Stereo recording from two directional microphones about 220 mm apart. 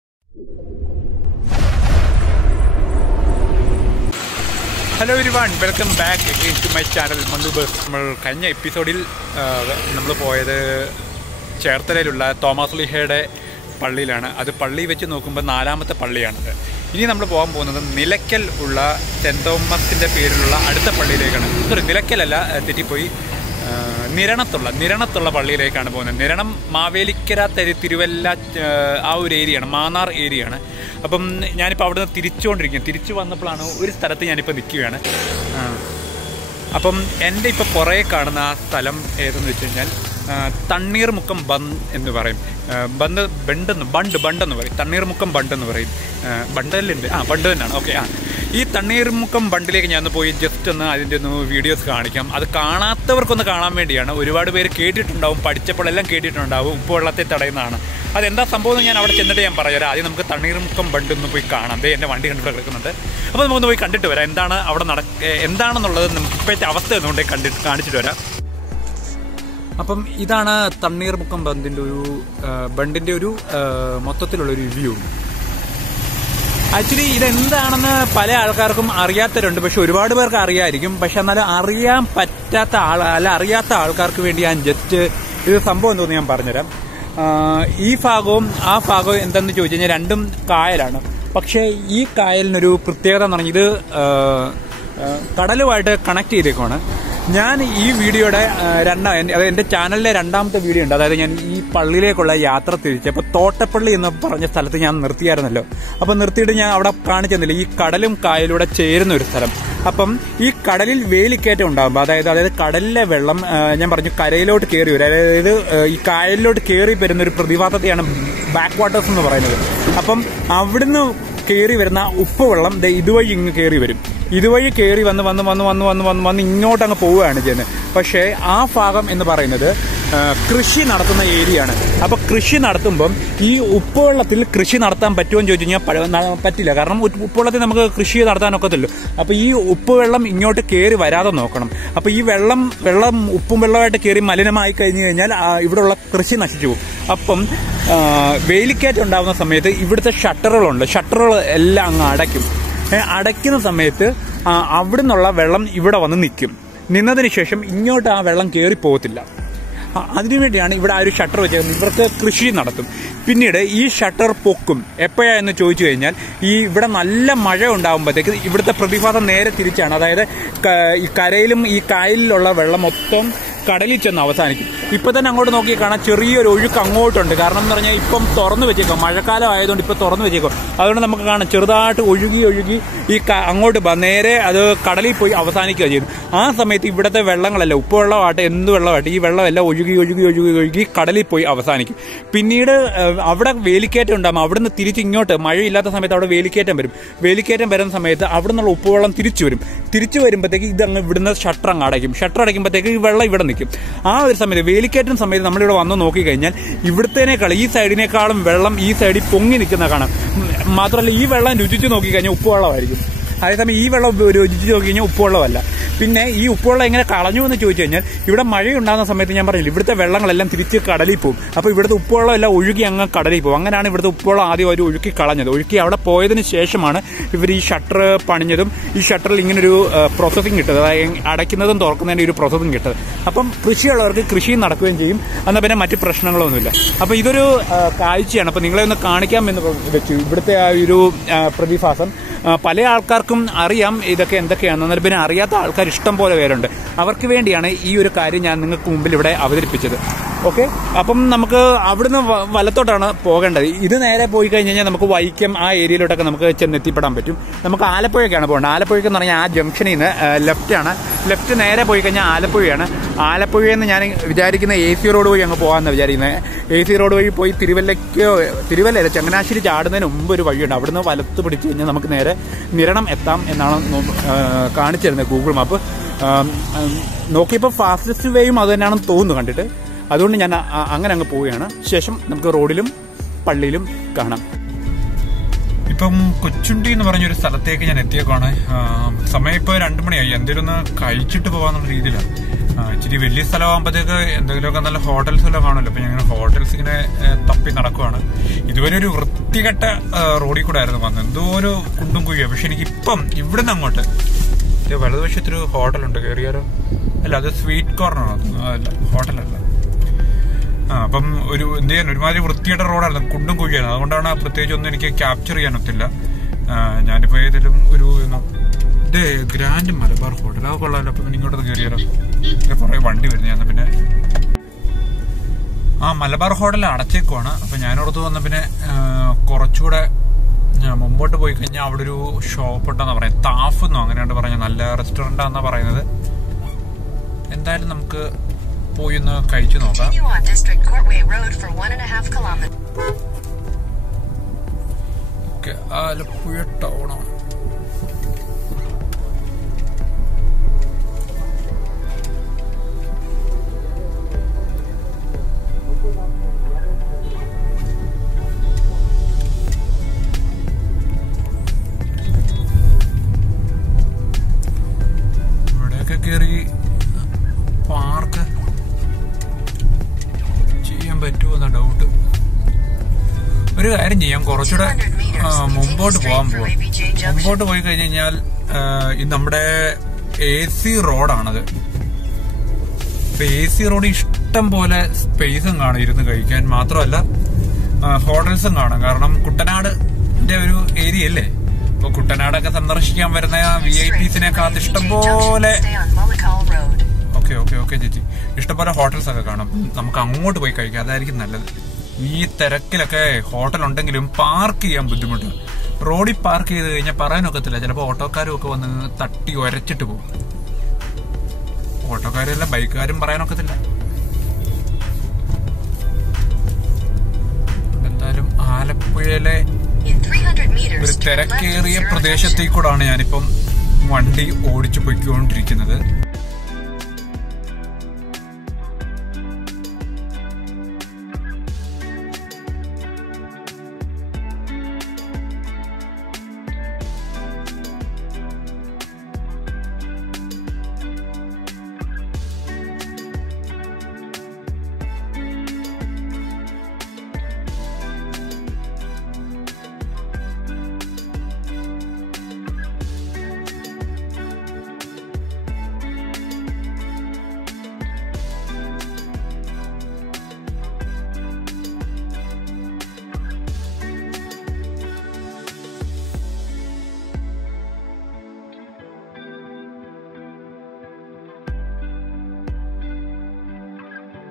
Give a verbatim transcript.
Hello everyone, welcome back again to my channel മണ്ണു bus. നമ്മൾ കഴിഞ്ഞ എപ്പിസോഡിൽ നമ്മൾ പോയത് ചേർത്തലയിലുള്ള തോമസ് ലീഹയുടെ പള്ളിയിലാണ്. അത് പള്ളി വെച്ച് നോക്കുമ്പോൾ നാലാമത്തെ പള്ളിയാണത്. ഇനി നമ്മൾ പോകാൻ പോകുന്നത് നിലയ്ക്കൽ ഉള്ള സെൻറ്റ് തോമസിൻ്റെ പേരിലുള്ള അടുത്ത പള്ളിയിലേക്കാണ്. സോറി, നിലയ്ക്കലല്ല, തെറ്റിപ്പോയി, നിരണത്തുള്ള നിരണത്തുള്ള പള്ളിയിലേക്കാണ് പോകുന്നത്. നിരണം മാവേലിക്കര തെരു തിരുവല്ല ആ ഒരു ഏരിയയാണ്, മാന്നാർ ഏരിയയാണ്. അപ്പം ഞാനിപ്പോൾ അവിടെ നിന്ന് തിരിച്ചുകൊണ്ടിരിക്കുകയാണ്. തിരിച്ചു വന്നപ്പോഴാണ് ഒരു സ്ഥലത്ത് ഞാനിപ്പോൾ നിൽക്കുകയാണ്. അപ്പം എൻ്റെ ഇപ്പോൾ കുറേ കാണുന്ന ആ സ്ഥലം ഏതെന്ന് വെച്ച് കഴിഞ്ഞാൽ തണ്ണീർമുക്കം ബന്ദ് എന്ന് പറയും. ബന്ദ് ബണ്ടെന്ന് ബണ്ട് ബണ്ടെന്ന് പറയും. തണ്ണീർമുക്കം ബണ്ടെന്ന് പറയും. ബണ്ടല്ലുണ്ട്, ആ ബണ്ട് തന്നെയാണ്. ഓക്കെ, ആ ഈ തണ്ണീർമുക്കം ബണ്ടിലേക്ക് ഞാൻ ഒന്ന് പോയി ജസ്റ്റ് ഒന്ന് അതിൻ്റെ ഒന്ന് വീഡിയോസ് കാണിക്കാം. അത് കാണാത്തവർക്കൊന്ന് കാണാൻ വേണ്ടിയാണ്. ഒരുപാട് പേര് കേട്ടിട്ടുണ്ടാവും, പഠിച്ചപ്പോഴെല്ലാം കേട്ടിട്ടുണ്ടാവും ഉപ്പ് വെള്ളത്തെ തടയുന്നതാണ്. അതെന്താ സംഭവം എന്ന് ഞാൻ അവിടെ ചെന്നിട്ട് ഞാൻ പറയാം. ആദ്യം നമുക്ക് തണ്ണീർമുക്കം ബണ്ട് ഒന്ന് പോയി കാണാം. അതേ എൻ്റെ വണ്ടി കണ്ടിട്ട് കിടക്കുന്നുണ്ട്. അപ്പോൾ നമുക്കൊന്ന് പോയി കണ്ടിട്ട് വരാം എന്താണ് അവിടെ നടക്ക എന്താണെന്നുള്ളത് നമുക്ക് ഇപ്പോഴത്തെ അവസ്ഥ എന്നുകൊണ്ട് കണ്ടിട്ട് കാണിച്ചിട്ട് വരാം. അപ്പം ഇതാണ് തണ്ണീർമുക്കം ബണ്ടിൻ്റെ ഒരു ബണ്ടിൻ്റെ ഒരു മൊത്തത്തിലുള്ളൊരു വ്യൂ. ആക്ച്വലി ഇതെന്താണെന്ന് പല ആൾക്കാർക്കും അറിയാത്തവരുണ്ട്, പക്ഷെ ഒരുപാട് പേർക്ക് അറിയാമായിരിക്കും. പക്ഷെ എന്നാലും അറിയാൻ പറ്റാത്ത ആൾ അല്ല അറിയാത്ത ആൾക്കാർക്ക് വേണ്ടി ഞാൻ ജസ്റ്റ് ഇത് സംഭവം എന്തോന്ന് ഞാൻ പറഞ്ഞുതരാം. ഈ ഭാഗവും ആ ഭാഗവും എന്തെന്ന് ചോദിച്ചു കഴിഞ്ഞാൽ രണ്ടും കായലാണ്. പക്ഷേ ഈ കായലിനൊരു പ്രത്യേകത എന്ന് പറഞ്ഞാൽ ഇത് കടലുമായിട്ട് കണക്ട് ചെയ്തേക്കുവാണ്. ഞാൻ ഈ വീഡിയോയുടെ രണ്ടാം അതായത് എൻ്റെ ചാനലിലെ രണ്ടാമത്തെ വീഡിയോ ഉണ്ട്. അതായത് ഞാൻ ഈ പള്ളിയിലേക്കുള്ള യാത്ര തിരിച്ച് അപ്പോൾ തോട്ടപ്പള്ളി എന്ന് പറഞ്ഞ സ്ഥലത്ത് ഞാൻ നിർത്തിയായിരുന്നല്ലോ. അപ്പം നിർത്തിയിട്ട് ഞാൻ അവിടെ കാണിച്ചെന്നില്ല ഈ കടലും കായലൂടെ ചേരുന്ന ഒരു സ്ഥലം. അപ്പം ഈ കടലിൽ വേലിക്കയറ്റം ഉണ്ടാകുമ്പോൾ അതായത് അതായത് കടലിലെ വെള്ളം ഞാൻ പറഞ്ഞു കരയിലോട്ട് കയറി വരും. അതായത് ഈ കായലിലോട്ട് കയറി വരുന്ന ഒരു പ്രതിഭാസത്തെയാണ് ബാക്ക് വാട്ടേഴ്സ് എന്ന് പറയുന്നത്. അപ്പം അവിടുന്ന് കയറി വരുന്ന ഉപ്പ് വെള്ളം ഇതുവഴി ഇങ്ങ് കയറി വരും. ഇതുവഴി കയറി വന്ന് വന്ന് വന്ന് വന്ന് വന്ന് വന്ന് വന്ന് ഇങ്ങോട്ട് അങ്ങ് പോവുകയാണ് ചെയ്യുന്നത്. പക്ഷേ ആ ഭാഗം എന്ന് പറയുന്നത് കൃഷി നടത്തുന്ന ഏരിയയാണ്. അപ്പോൾ കൃഷി നടത്തുമ്പം ഈ ഉപ്പുവെള്ളത്തിൽ കൃഷി നടത്താൻ പറ്റുമോ എന്ന് ചോദിച്ചു കഴിഞ്ഞാൽ പറ്റില്ല. കാരണം ഉപ്പുവെള്ളത്തിൽ നമുക്ക് കൃഷി നടത്താനൊക്കത്തില്ലോ. അപ്പോൾ ഈ ഉപ്പുവെള്ളം ഇങ്ങോട്ട് കയറി വരാതെ നോക്കണം. അപ്പോൾ ഈ വെള്ളം വെള്ളം ഉപ്പും വെള്ളമായിട്ട് കയറി മലിനമായി കഴിഞ്ഞു കഴിഞ്ഞാൽ ഇവിടെയുള്ള കൃഷി നശിച്ചു പോകും. അപ്പം വേലിക്കയറ്റം ഉണ്ടാകുന്ന സമയത്ത് ഇവിടുത്തെ ഷട്ടറുകളുണ്ട്. ഷട്ടറുകൾ എല്ലാം അങ്ങ് അടയ്ക്കും. അടയ്ക്കുന്ന സമയത്ത് അവിടെ നിന്നുള്ള വെള്ളം ഇവിടെ വന്ന് നിൽക്കും. നിന്നതിന് ശേഷം ഇങ്ങോട്ട് ആ വെള്ളം കയറി പോകത്തില്ല. അതിനുവേണ്ടിയാണ് ഇവിടെ ആ ഒരു ഷട്ടർ വെച്ചേക്കുന്നത്. ഇവർക്ക് കൃഷി നടത്തും. പിന്നീട് ഈ ഷട്ടർ പൊക്കും എപ്പോഴാന്ന് ചോദിച്ചു കഴിഞ്ഞാൽ ഈ ഇവിടെ നല്ല മഴ ഉണ്ടാകുമ്പോഴത്തേക്ക് ഇവിടുത്തെ പ്രതിഭാസം നേരെ തിരിച്ചാണ്. അതായത് ഈ കരയിലും ഈ കായലിലുള്ള വെള്ളം മൊത്തം കടലിൽ ചെന്ന് അവസാനിക്കും. ഇപ്പം തന്നെ അങ്ങോട്ട് നോക്കി കാണാൻ ചെറിയൊരു ഒഴുക്ക് അങ്ങോട്ടുണ്ട്. കാരണം എന്ന് പറഞ്ഞാൽ ഇപ്പം തുറന്നു വെച്ചേക്കാം, മഴക്കാലം ആയതുകൊണ്ട് ഇപ്പം തുറന്നു വെച്ചേക്കാം. അതുകൊണ്ട് നമുക്ക് കാണാം ചെറുതായിട്ട് ഒഴുകി ഒഴുകി ഈ അങ്ങോട്ട് നേരെ അത് കടലിൽ പോയി അവസാനിക്കുക ചെയ്യുന്നു. ആ സമയത്ത് ഇവിടുത്തെ വെള്ളങ്ങളല്ല, ഉപ്പ് വെള്ളമാട്ടെ എന്ത് വെള്ളമാട്ടെ ഈ വെള്ളമെല്ലാം ഒഴുകി ഒഴുകി ഒഴുകി ഒഴുകി കടലിൽ പോയി അവസാനിക്കും. പിന്നീട് അവിടെ വേലിക്കയറ്റം ഉണ്ടാകും. അവിടുന്ന് തിരിച്ച് ഇങ്ങോട്ട് മഴയില്ലാത്ത സമയത്ത് അവിടെ വേലിക്കയറ്റം വരും. വേലിക്കയറ്റം വരുന്ന സമയത്ത് അവിടെ നിന്നുള്ള ഉപ്പുവെള്ളം തിരിച്ചു വരും. തിരിച്ചു വരുമ്പോഴത്തേക്ക് ഇതങ്ങ് ഇവിടുന്ന് ഷട്ടർ അങ്ങ് അടയ്ക്കും. ഷട്ടർ അടയ്ക്കുമ്പോഴത്തേക്ക് ഈ വെള്ളം ഇവിടെ നിൽക്കും. ആ ഒരു സമയത്ത് വേലിക്കയറ്റുന്ന സമയത്ത് നമ്മളിവിടെ വന്ന് നോക്കിക്കഴിഞ്ഞാൽ ഇവിടുത്തേനേക്കാൾ ഈ സൈഡിനേക്കാളും വെള്ളം ഈ സൈഡിൽ പൊങ്ങി നിൽക്കുന്ന കാണാം. മാത്രമല്ല ഈ വെള്ളം രുചിച്ച് നോക്കിക്കഴിഞ്ഞാൽ ഉപ്പുവെള്ളമായിരിക്കും. അതേസമയം ഈ വെള്ളം രുചിച്ച് നോക്കി കഴിഞ്ഞാൽ ഉപ്പുവെള്ളമല്ല. പിന്നെ ഈ ഉപ്പുവെള്ളം എങ്ങനെ കളഞ്ഞു എന്ന് ചോദിച്ചു കഴിഞ്ഞാൽ ഇവിടെ മഴയുണ്ടാകുന്ന സമയത്ത് ഞാൻ പറഞ്ഞില്ല ഇവിടുത്തെ വെള്ളങ്ങളെല്ലാം തിരിച്ച് കടലിൽ പോകും. അപ്പോൾ ഇവിടുത്തെ ഉപ്പുവെള്ളം എല്ലാം ഒഴുകി അങ്ങ് കടലിൽ പോകും. അങ്ങനെയാണ് ഇവിടുത്തെ ഉപ്പുവെള്ളം ആദ്യം അവർ ഒഴുക്കി കളഞ്ഞത്. ഒഴുക്കി അവിടെ പോയതിന് ശേഷമാണ് ഇവർ ഈ ഷട്ടർ പണിഞ്ഞതും ഈ ഷട്ടറിൽ ഇങ്ങനൊരു പ്രോസസ്സിങ് കിട്ടത്. അതായത് അടയ്ക്കുന്നതും തുറക്കുന്നതിൻ്റെ ഒരു പ്രോസസ്സിങ് കിട്ടത്. അപ്പം കൃഷിയുള്ളവർക്ക് കൃഷിയും നടക്കുകയും ചെയ്യും. എന്നാൽ പിന്നെ മറ്റ് പ്രശ്നങ്ങളൊന്നുമില്ല. അപ്പോൾ ഇതൊരു കാഴ്ചയാണ്. അപ്പോൾ നിങ്ങളെ ഒന്ന് കാണിക്കാമെന്ന് വെച്ചു ഇവിടുത്തെ ആ ഒരു പ്രതിഭാസം. പല ആൾക്കാർക്കും അറിയാം ഇതൊക്കെ എന്തൊക്കെയാണെന്ന്. എന്നാൽ പിന്നെ അറിയാത്ത ആൾക്കാർ ഇഷ്ടം പോലെ പേരുണ്ട്. അവർക്ക് വേണ്ടിയാണ് ഈ ഒരു കാര്യം ഞാൻ നിങ്ങൾക്ക് മുമ്പിൽ ഇവിടെ അവതരിപ്പിച്ചത്. ഓക്കെ, അപ്പം നമുക്ക് അവിടുന്ന് വലത്തോട്ടാണ് പോകേണ്ടത്. ഇത് നേരെ പോയി കഴിഞ്ഞ് കഴിഞ്ഞാൽ നമുക്ക് വൈക്കം ആ ഏരിയയിലോട്ടൊക്കെ നമുക്ക് ചെന്നെത്തിപ്പെടാൻ പറ്റും. നമുക്ക് ആലപ്പുഴയ്ക്കാണ് പോകേണ്ടത്. ആലപ്പുഴയ്ക്ക് എന്ന് പറഞ്ഞാൽ ആ ജംഗ്ഷനിൽ നിന്ന് ലെഫ്റ്റാണ്, ലെഫ്റ്റ് നേരെ പോയി കഴിഞ്ഞാൽ ആലപ്പുഴയാണ്. ആലപ്പുഴയിൽ നിന്ന് ഞാൻ വിചാരിക്കുന്ന എ സി റോഡ് വഴി അങ്ങ് പോകാമെന്ന് വിചാരിക്കുന്നത്. എ സി റോഡ് വഴി പോയി തിരുവല്ലയ്ക്കോ തിരുവല്ലയില്ല ചങ്ങനാശ്ശേരി ചാടുന്നതിന് മുമ്പ് ഒരു വഴിയുണ്ട്. അവിടുന്ന് വലത്ത് പിടിച്ച് കഴിഞ്ഞാൽ നമുക്ക് നേരെ നിരണം എത്താം എന്നാണ് കാണിച്ചു തരുന്നത് ഗൂഗിൾ മാപ്പ്. നോക്കിയപ്പോൾ ഫാസ്റ്റസ്റ്റ് വേയും അത് തന്നെയാണെന്ന് തോന്നുന്നു കണ്ടിട്ട്. അതുകൊണ്ട് ഞാൻ അങ്ങനെ അങ്ങ് പോവുകയാണ്. ശേഷം നമുക്ക് റോഡിലും പള്ളിയിലും കാണാം. ഇപ്പം കൊച്ചുണ്ടി എന്ന് പറഞ്ഞൊരു സ്ഥലത്തേക്ക് ഞാൻ എത്തിയേക്കാണ്. സമയം ഇപ്പോൾ രണ്ടു മണിയായി. എന്തെങ്കിലും ഒന്ന് കഴിച്ചിട്ട് പോകാന്നുള്ള രീതിയിലാണ്. ഇച്ചിരി വലിയ സ്ഥലമാകുമ്പോഴത്തേക്ക് എന്തെങ്കിലുമൊക്കെ നല്ല ഹോട്ടൽസ് എല്ലാം കാണുമല്ലോ. അപ്പം ഞങ്ങൾ ഹോട്ടൽസ് ഇങ്ങനെ തപ്പി നടക്കുവാണ്. ഇതുവരെ ഒരു വൃത്തികെട്ട റോഡിൽ കൂടെ ആയിരുന്നു വന്നത്, എന്തോ ഒരു കുണ്ടും കുഴിയാണ്. പക്ഷെ എനിക്കിപ്പം ഇവിടുന്ന് അങ്ങോട്ട് വലതുവശത്തൊരു ഹോട്ടലുണ്ട്, കയറിയാലോ? അല്ല, അത് സ്വീറ്റ് കോർണറാണ്, അല്ല ഹോട്ടലല്ല. ആ അപ്പം ഒരു എന്ത് ചെയ്യാൻ ഒരുമാതിരി വൃത്തിയുടെ റോഡായിരുന്നു, കുണ്ടും കുഴിയായിരുന്നു. അതുകൊണ്ടാണ് പ്രത്യേകിച്ച് ഒന്നും എനിക്ക് ക്യാപ്ചർ ചെയ്യാനൊത്തില്ല. ഞാനിപ്പോൾ ഏതെങ്കിലും ഒരു ഇതേ ഗ്രാൻഡ് മലബാർ ഹോട്ടൽ അത് കൊള്ളാമല്ലോ. അപ്പം ഇങ്ങോട്ടൊന്ന് കയറിയാലോ? കുറേ വണ്ടി വരുന്നതാണ്. പിന്നെ ആ മലബാർ ഹോട്ടൽ അടച്ചേക്കുവാണ്. അപ്പം ഞാനോടത്ത് വന്ന പിന്നെ കുറച്ചുകൂടെ മുമ്പോട്ട് പോയി കഴിഞ്ഞാൽ അവിടെ ഒരു ഷോപ്പ് ഉണ്ടെന്നാണ് പറയുന്നത്. താഫ് എന്നോ അങ്ങനെയാണ് പറഞ്ഞത്. നല്ല റെസ്റ്റോറൻ്റാണെന്നാണ് പറയുന്നത്. എന്തായാലും നമുക്ക് പോയി ഒന്ന് കഴിച്ചു നോക്കാം. ആലപ്പുഴ ടൗണോ? ഇവിടെയൊക്കെ കയറി പാർക്ക് ചെയ്യാൻ പറ്റുമെന്ന ഡൗട്ട്. ഒരു കാര്യം ചെയ്യാം, കുറച്ചുകൂടെ മുമ്പോട്ട് പോകാൻ പോവാം. മുമ്പോട്ട് പോയി കഴിഞ്ഞ് കഴിഞ്ഞാൽ ഇത് നമ്മുടെ എ സി റോഡാണത്. ഇപ്പൊ എ സി റോഡ് ഇഷ്ടം പോലെ സ്പേസും കാണും ഇരുന്ന് കഴിക്കാൻ. മാത്രമല്ല ഹോട്ടൽസും കാണും. കാരണം കുട്ടനാടിന്റെ ഒരു ഏരിയ അല്ലേ. അപ്പൊ കുട്ടനാടൊക്കെ സന്ദർശിക്കാൻ വരുന്ന വി ഐ പിസിനെക്കാത്ത് ഇഷ്ടംപോലെ ഓക്കെ ഓക്കെ ഓക്കെ ചേച്ചി ഇഷ്ടംപോലെ ഹോട്ടൽസ് ഒക്കെ കാണും. നമുക്ക് അങ്ങോട്ട് പോയി കഴിക്കാം, അതായിരിക്കും നല്ലത്. ഈ തിരക്കിലൊക്കെ ഹോട്ടൽ ഉണ്ടെങ്കിലും പാർക്ക് ചെയ്യാൻ ബുദ്ധിമുട്ടാണ്. റോഡിൽ പാർക്ക് ചെയ്ത് കഴിഞ്ഞാൽ പറയാനൊക്കത്തില്ല. ചിലപ്പോൾ ഓട്ടോക്കാരും ഒക്കെ വന്ന് തട്ടി ഒരച്ചിട്ട് പോകും. ഓട്ടോക്കാരല്ല ബൈക്കുകാരും പറയാനൊക്കത്തില്ല. എന്തായാലും ആലപ്പുഴയിലെ ഒരു തിരക്കേറിയ പ്രദേശത്തേക്കൂടാണ് ഞാനിപ്പം വണ്ടി ഓടിച്ചു പൊയ്ക്കൊണ്ടിരിക്കുന്നത്.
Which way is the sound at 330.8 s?
Centre (ahead or behind).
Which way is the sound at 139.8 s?
Centre (ahead or behind).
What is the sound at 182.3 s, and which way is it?
Speech, 20° left (ahead or behind).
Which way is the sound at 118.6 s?
15° left (ahead or behind).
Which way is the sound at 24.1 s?
Centre (ahead or behind).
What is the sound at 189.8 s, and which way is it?
Speech, 10° left (ahead or behind).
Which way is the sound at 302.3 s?
Centre (ahead or behind).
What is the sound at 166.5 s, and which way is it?
Speech, 10° right (ahead or behind).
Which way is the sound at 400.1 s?
5° right (ahead or behind).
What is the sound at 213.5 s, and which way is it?
Speech, 10° right (ahead or behind).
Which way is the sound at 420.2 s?
5° left (ahead or behind).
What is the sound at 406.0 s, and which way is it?
Speech, centre (ahead or behind).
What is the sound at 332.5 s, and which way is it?
Speech, 5° left (ahead or behind).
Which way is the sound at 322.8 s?
10° left (ahead or behind).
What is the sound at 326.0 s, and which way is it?
Speech, centre (ahead or behind).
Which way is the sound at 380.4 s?
Centre (ahead or behind).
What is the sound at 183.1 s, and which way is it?
Speech, centre (ahead or behind).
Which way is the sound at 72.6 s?
Centre (ahead or behind).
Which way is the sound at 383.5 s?
Centre (ahead or behind).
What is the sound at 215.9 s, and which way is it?
Speech, 15° right (ahead or behind).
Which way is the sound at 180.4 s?
5° left (ahead or behind).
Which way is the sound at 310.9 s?
Centre (ahead or behind).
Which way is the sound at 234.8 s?
15° left (ahead or behind).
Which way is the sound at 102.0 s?
10° right (ahead or behind).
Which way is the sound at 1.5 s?
Centre (ahead or behind).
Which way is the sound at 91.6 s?
25° right (ahead or behind).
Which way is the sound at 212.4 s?
20° left (ahead or behind).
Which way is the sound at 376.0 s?
Centre (ahead or behind).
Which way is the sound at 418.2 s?
Centre (ahead or behind).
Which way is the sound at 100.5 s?
15° left (ahead or behind).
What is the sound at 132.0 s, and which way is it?
Speech, 5° left (ahead or behind).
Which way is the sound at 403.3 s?
Centre (ahead or behind).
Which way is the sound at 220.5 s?
15° left (ahead or behind).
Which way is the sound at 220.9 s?
10° right (ahead or behind).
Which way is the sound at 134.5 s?
Centre (ahead or behind).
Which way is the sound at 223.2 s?
5° right (ahead or behind).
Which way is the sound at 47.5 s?
Centre (ahead or behind).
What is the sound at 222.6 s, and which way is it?
Speech, 5° left (ahead or behind).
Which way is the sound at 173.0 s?
40° left (ahead or behind).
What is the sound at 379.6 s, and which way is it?
Music, centre (ahead or behind).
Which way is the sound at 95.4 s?
10° right (ahead or behind).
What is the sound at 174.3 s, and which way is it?
Speech, 20° left (ahead or behind).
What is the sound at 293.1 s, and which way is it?
Speech, 5° left (ahead or behind).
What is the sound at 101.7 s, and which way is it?
Speech, 20° right (ahead or behind).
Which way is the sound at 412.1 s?
5° left (ahead or behind).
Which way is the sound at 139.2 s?
25° right (ahead or behind).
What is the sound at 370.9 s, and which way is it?
Music, centre (ahead or behind).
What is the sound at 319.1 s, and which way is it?
Speech, 15° left (ahead or behind).